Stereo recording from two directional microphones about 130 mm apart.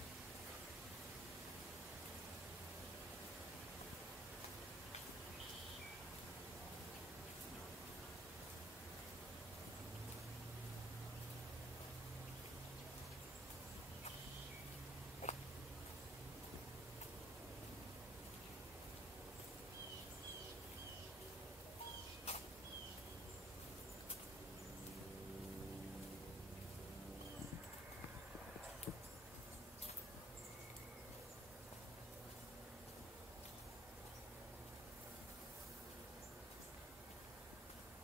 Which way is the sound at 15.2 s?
60° left (ahead or behind).